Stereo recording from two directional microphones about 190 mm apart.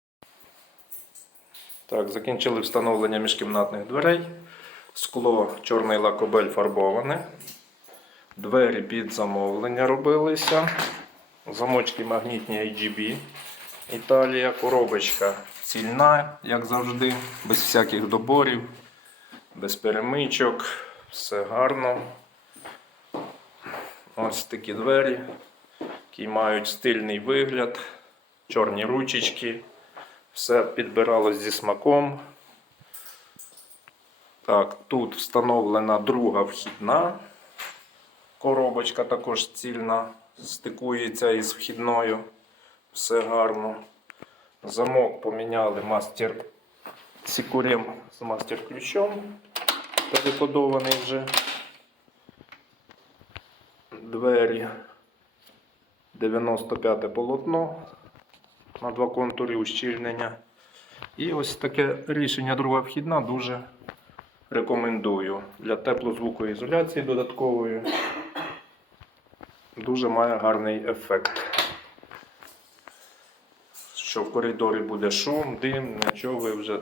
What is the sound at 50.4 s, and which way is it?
Speech, 10° right (ahead or behind).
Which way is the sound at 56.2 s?
10° left (ahead or behind).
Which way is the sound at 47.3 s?
20° right (ahead or behind).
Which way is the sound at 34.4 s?
10° left (ahead or behind).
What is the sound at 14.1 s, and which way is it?
Speech, 5° right (ahead or behind).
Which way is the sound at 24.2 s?
Centre (ahead or behind).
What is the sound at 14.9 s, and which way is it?
Speech, 10° left (ahead or behind).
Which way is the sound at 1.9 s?
10° right (ahead or behind).